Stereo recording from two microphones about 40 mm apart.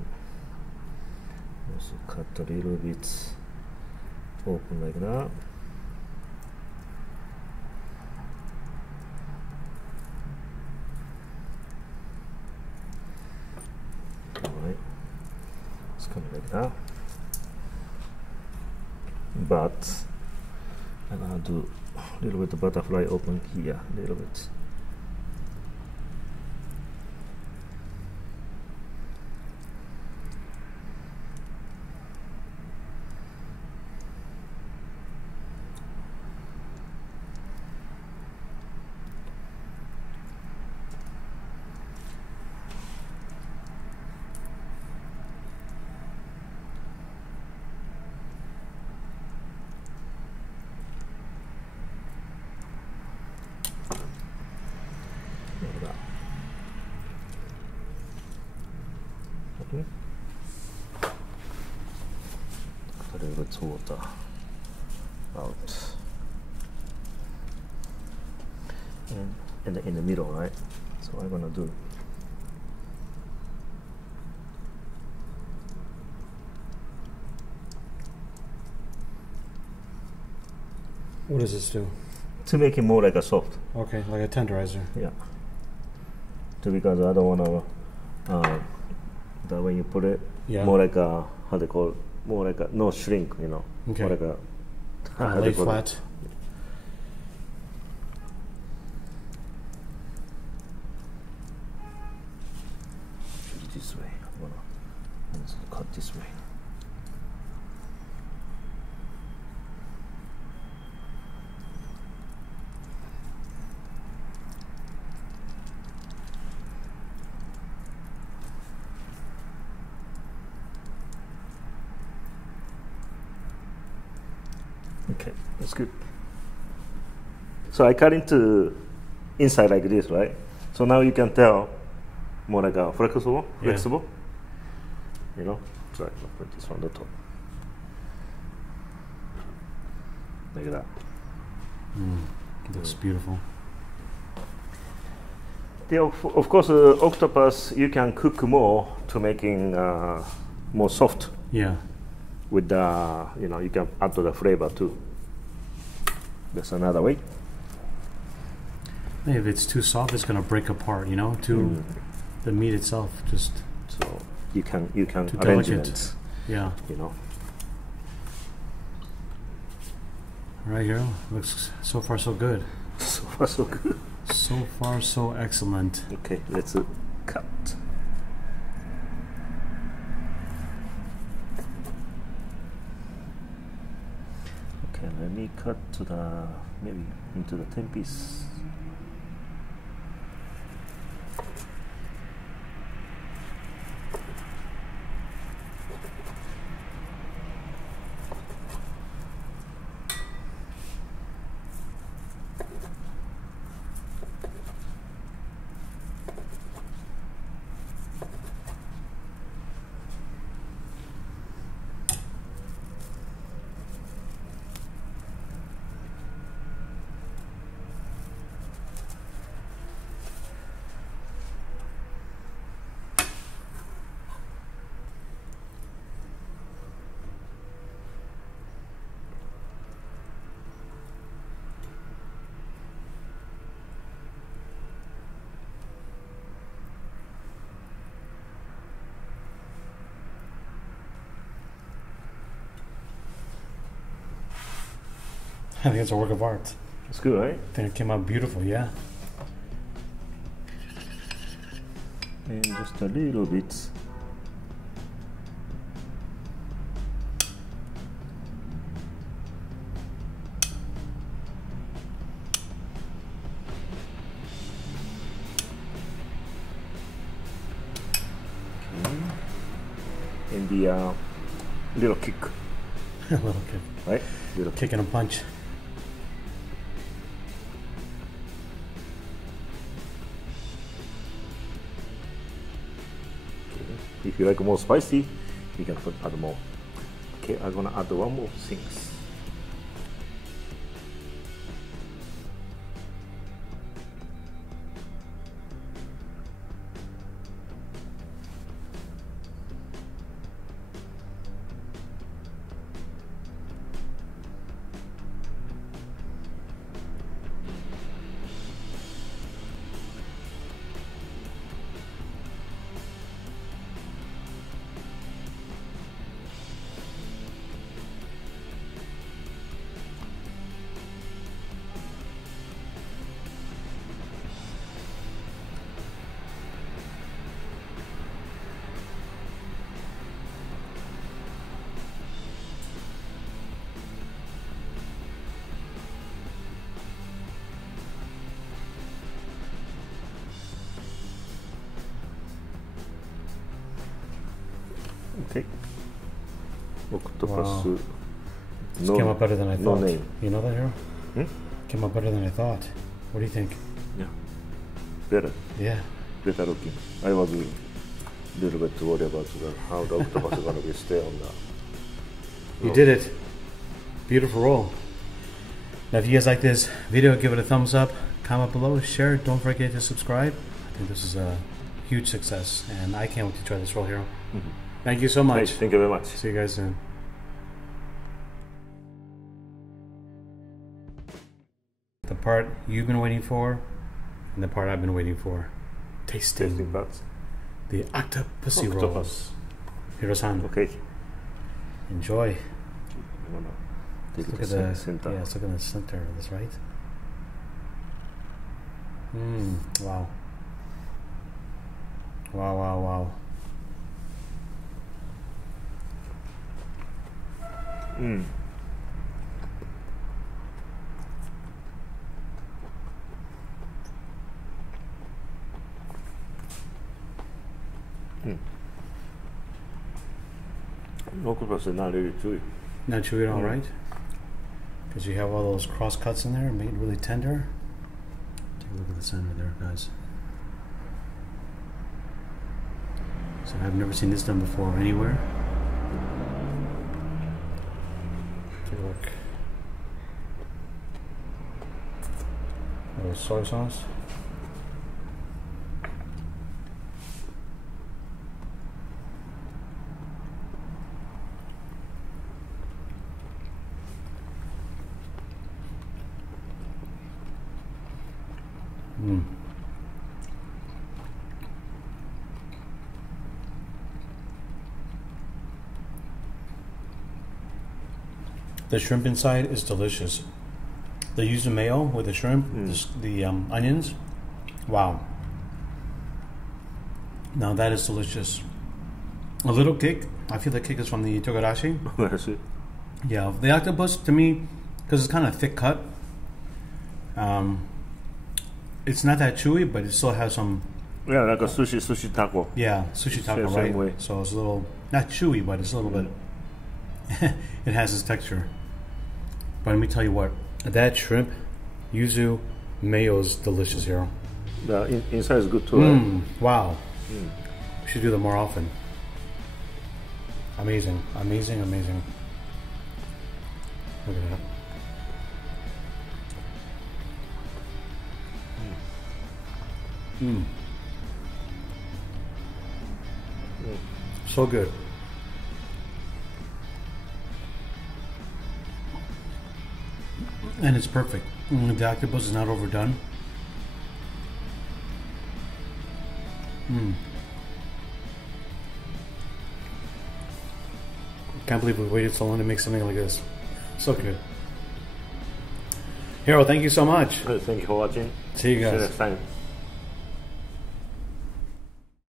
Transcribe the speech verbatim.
Also cut a little bit open like that. Alright, it's kind of like that. But I'm gonna do a little bit of butterfly open here, a little bit. Okay. A little bit water out, and and in the middle, right? So I'm gonna do. What does this do? To make it more like a soft. Okay, like a tenderizer. Yeah. To because I don't wanna. Uh, that when you put it, yeah. more like a how they call it, more like a no shrink, you know. Okay. More like a uh, lay flat. It? This way. I'm gonna, I'm just gonna cut this way. Okay, that's good. So I cut into inside like this, right? So now you can tell more like a flexible, flexible. Yeah. You know, so I can put this on the top. Like that. Mm, looks mm. beautiful. Yeah, of, of course, uh, octopus you can cook more to making uh, more soft. Yeah. With the, you know, you can add to the flavor too. That's another way. If it's too soft, it's gonna break apart. You know, to mm. the meat itself. Just so you can you can arrange it. Yeah. You know. Right here, looks so far so good. So far so good. So far so excellent. Okay, let's uh, cut. Let me cut to the, maybe into the ten piece. I think it's a work of art. It's good, right? I think it came out beautiful, yeah. And just a little bit. Okay. And the uh, little kick. A little kick. Right? Little kick and a punch. If you like more spicy, you can put add more. Okay, I'm gonna add one more things. Ok. Octopus. Wow. This no, came out better than I thought. No name. You know that, Hero? Hmm? Came out better than I thought. What do you think? Yeah. Better. Yeah. Better looking. I was a little bit worried about the, how the octopus is going to be stay on the. You did it. Beautiful roll. Now, if you guys like this video, give it a thumbs up, comment below, share it. Don't forget to subscribe. I think this is a huge success, and I can't wait to try this roll, Hero. Mm-hmm. Thank you so much. Hey, thank you very much. See you guys soon. The part you've been waiting for, and the part I've been waiting for. Tasting. Tasting parts. The Octopussy rolls. Hiro-san. Okay. Enjoy. No, no. Take look at the center. Yeah, let's look at the center of this, right? Mmm. Wow. Wow, wow, wow. Mm. Mm. Octopus is not really chewy. Not chewy at all, mm. right? Because you have all those cross cuts in there and make it really tender. Take a look at the center there, guys. So I've never seen this done before anywhere. Take a look. A little soy sauce. Mm. The shrimp inside is delicious. They use the mayo with the shrimp, mm. the, the um, onions. Wow. Now that is delicious. A little kick. I feel the kick is from the togarashi. Yeah, the octopus to me, because it's kind of thick cut. Um, it's not that chewy, but it still has some. Yeah, like a sushi sushi taco. Yeah, sushi taco, same, right? Same way. So it's a little not chewy, but it's a little mm. bit. It has its texture. But let me tell you what, that shrimp, yuzu, mayo is delicious, Hiro. The in inside is good too. Mm, right? Wow. Mm. We should do them more often. Amazing, amazing, amazing. Look at that. Mm. Mm. Mm. So good. And it's perfect. Mm, the octopus is not overdone. Mm. Can't believe we waited so long to make something like this. So good. Hiro, thank you so much. Thank you for watching. See you guys. See you next time.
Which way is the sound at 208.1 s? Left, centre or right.
Centre.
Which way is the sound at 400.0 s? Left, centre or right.
Centre.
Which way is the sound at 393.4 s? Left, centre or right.
Centre.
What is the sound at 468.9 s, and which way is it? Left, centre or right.
Speech, left.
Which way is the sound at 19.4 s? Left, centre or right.
Centre.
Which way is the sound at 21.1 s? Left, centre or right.
Centre.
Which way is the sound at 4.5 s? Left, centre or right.
Centre.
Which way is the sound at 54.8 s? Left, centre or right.
Centre.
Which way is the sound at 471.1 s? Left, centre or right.
Left.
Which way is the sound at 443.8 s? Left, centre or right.
Left.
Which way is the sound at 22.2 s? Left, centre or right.
Right.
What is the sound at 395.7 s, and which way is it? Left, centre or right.
Speech, left.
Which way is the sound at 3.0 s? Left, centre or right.
Right.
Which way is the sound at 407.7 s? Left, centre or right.
Centre.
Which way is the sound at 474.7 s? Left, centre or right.
Centre.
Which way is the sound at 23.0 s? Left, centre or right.
Centre.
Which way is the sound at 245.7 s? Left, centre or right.
Centre.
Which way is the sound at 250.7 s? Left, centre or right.
Centre.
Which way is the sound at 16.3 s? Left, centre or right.
Centre.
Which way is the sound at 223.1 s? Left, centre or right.
Centre.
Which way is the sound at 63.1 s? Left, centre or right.
Centre.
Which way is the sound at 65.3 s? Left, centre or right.
Centre.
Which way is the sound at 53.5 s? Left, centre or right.
Left.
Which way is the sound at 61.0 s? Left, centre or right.
Centre.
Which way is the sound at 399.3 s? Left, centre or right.
Centre.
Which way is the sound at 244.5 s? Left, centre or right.
Centre.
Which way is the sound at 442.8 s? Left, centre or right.
Centre.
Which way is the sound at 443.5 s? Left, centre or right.
Centre.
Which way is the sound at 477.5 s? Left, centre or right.
Centre.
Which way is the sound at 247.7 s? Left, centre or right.
Centre.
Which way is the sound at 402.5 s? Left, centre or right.
Centre.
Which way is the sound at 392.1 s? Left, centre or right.
Left.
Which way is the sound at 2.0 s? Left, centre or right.
Right.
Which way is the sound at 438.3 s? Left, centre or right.
Centre.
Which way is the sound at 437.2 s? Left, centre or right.
Centre.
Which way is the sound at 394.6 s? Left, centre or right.
Centre.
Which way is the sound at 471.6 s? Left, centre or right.
Centre.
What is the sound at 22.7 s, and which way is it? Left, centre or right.
A man's voice, right.